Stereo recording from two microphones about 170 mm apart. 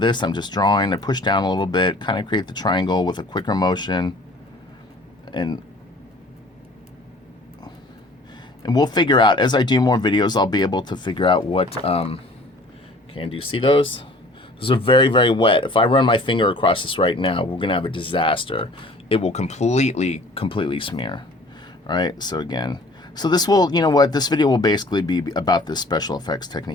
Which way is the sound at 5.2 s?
25° left (ahead or behind).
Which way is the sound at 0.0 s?
25° left (ahead or behind).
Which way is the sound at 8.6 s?
25° left (ahead or behind).